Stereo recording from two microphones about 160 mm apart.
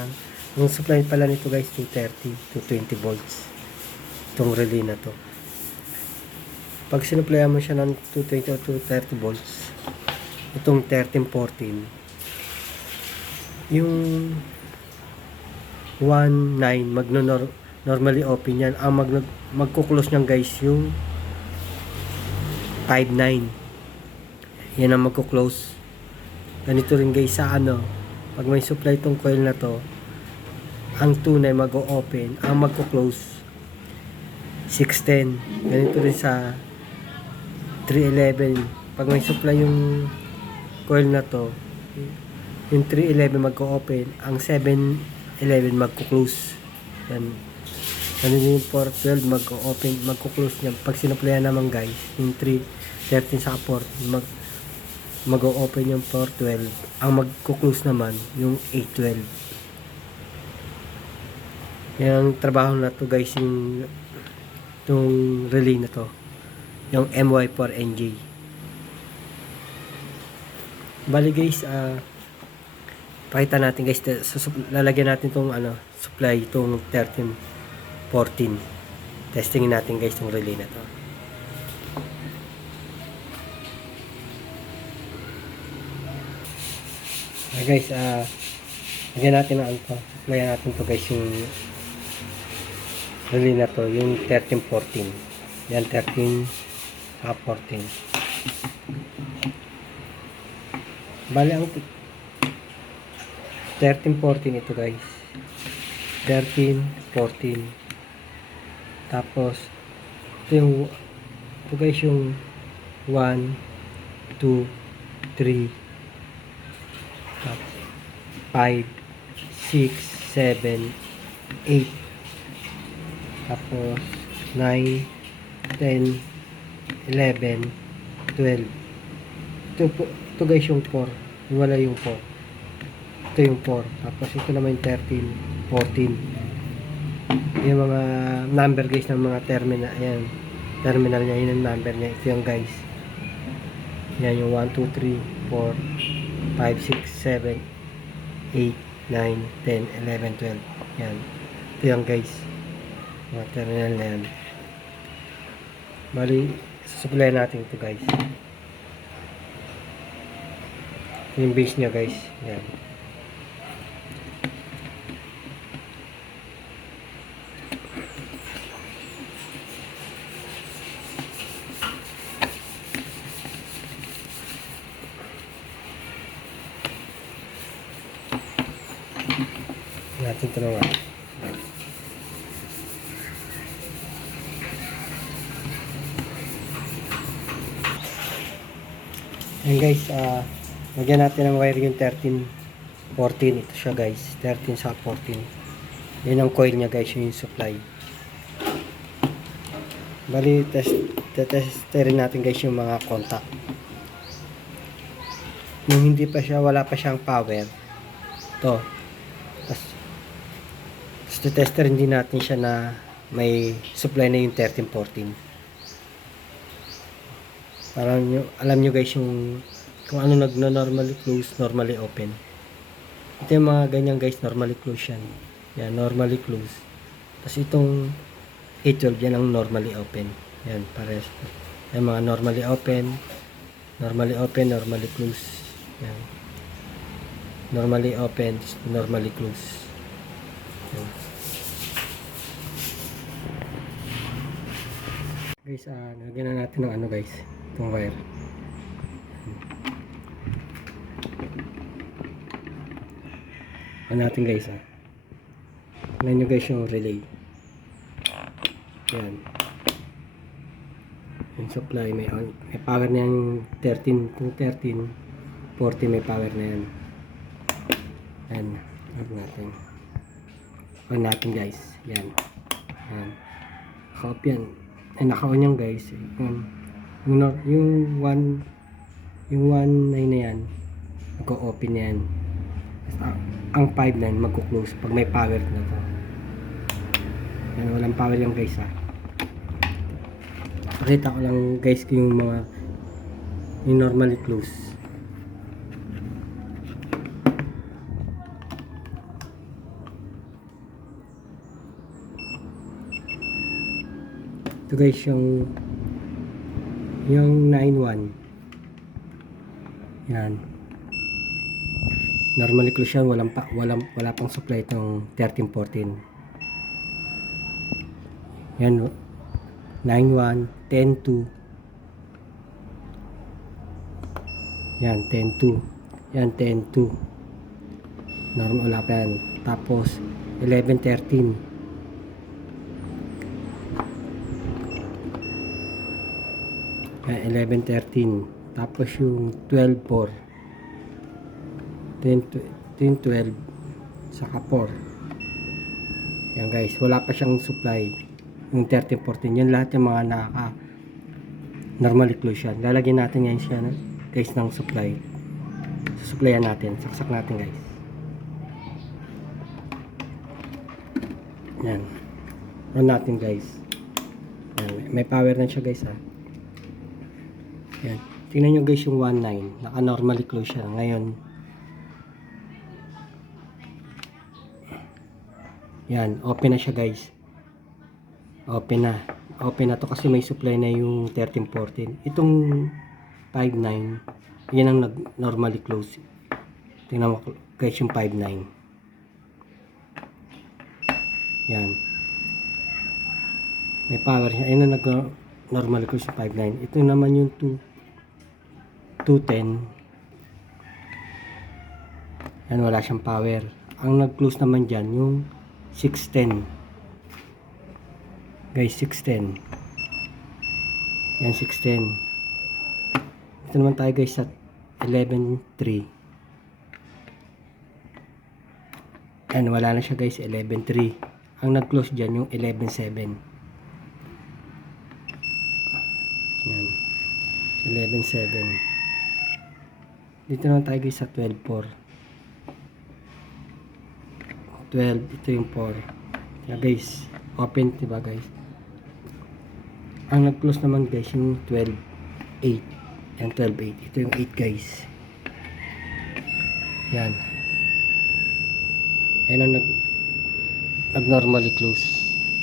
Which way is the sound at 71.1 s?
5° left (ahead or behind).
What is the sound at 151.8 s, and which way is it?
Speech, 5° right (ahead or behind).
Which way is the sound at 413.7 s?
45° right (ahead or behind).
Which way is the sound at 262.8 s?
45° right (ahead or behind).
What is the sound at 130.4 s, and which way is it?
Speech, 5° right (ahead or behind).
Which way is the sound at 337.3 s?
60° right (ahead or behind).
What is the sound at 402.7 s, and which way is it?
Speech, 40° right (ahead or behind).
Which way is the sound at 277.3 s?
55° right (ahead or behind).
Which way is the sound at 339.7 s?
90° right.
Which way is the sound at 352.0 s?
70° right (ahead or behind).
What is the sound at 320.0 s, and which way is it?
Speech, 90° right.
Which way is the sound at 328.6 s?
90° right.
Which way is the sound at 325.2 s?
90° right.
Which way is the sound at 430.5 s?
50° right (ahead or behind).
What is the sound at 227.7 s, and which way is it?
Speech, 5° left (ahead or behind).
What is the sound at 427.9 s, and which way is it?
Speech, 45° right (ahead or behind).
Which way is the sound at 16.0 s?
10° left (ahead or behind).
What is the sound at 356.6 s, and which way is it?
A man's voice, 45° right (ahead or behind).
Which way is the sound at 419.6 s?
45° right (ahead or behind).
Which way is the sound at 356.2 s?
50° right (ahead or behind).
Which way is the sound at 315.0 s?
55° right (ahead or behind).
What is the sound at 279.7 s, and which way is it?
Speech, 55° right (ahead or behind).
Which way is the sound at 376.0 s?
40° right (ahead or behind).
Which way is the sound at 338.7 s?
70° right (ahead or behind).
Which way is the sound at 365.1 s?
65° right (ahead or behind).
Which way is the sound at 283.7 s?
60° right (ahead or behind).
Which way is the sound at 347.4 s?
90° right.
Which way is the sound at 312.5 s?
45° right (ahead or behind).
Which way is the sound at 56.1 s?
10° left (ahead or behind).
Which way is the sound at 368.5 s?
50° right (ahead or behind).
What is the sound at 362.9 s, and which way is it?
Speech, 60° right (ahead or behind).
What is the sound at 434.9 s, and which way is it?
Speech, 40° right (ahead or behind).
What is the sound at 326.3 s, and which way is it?
Speech, 50° right (ahead or behind).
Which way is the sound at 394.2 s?
40° right (ahead or behind).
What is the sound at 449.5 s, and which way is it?
Speech, 50° right (ahead or behind).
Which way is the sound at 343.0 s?
85° right.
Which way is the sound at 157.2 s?
5° right (ahead or behind).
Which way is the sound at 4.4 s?
5° left (ahead or behind).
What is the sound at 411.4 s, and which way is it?
Speech, 45° right (ahead or behind).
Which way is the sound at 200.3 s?
Centre (ahead or behind).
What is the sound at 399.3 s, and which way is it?
Speech, 55° right (ahead or behind).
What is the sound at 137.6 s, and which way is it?
Mantra, centre (ahead or behind).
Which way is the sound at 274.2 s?
50° right (ahead or behind).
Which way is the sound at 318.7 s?
85° right.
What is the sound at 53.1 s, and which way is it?
Speech, 15° left (ahead or behind).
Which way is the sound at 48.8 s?
10° left (ahead or behind).